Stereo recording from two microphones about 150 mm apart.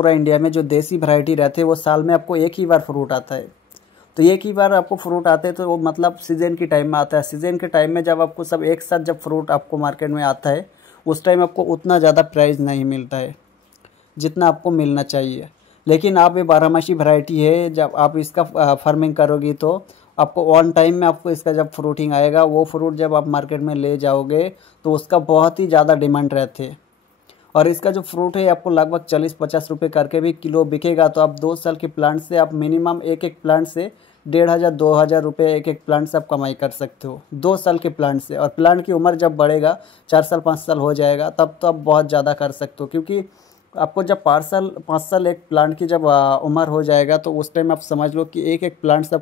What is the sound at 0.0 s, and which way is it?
Speech, 40° left (ahead or behind).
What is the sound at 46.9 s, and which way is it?
Speech, 55° left (ahead or behind).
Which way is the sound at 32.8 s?
40° left (ahead or behind).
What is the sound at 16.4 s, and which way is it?
Speech, 40° left (ahead or behind).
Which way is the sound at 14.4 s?
45° left (ahead or behind).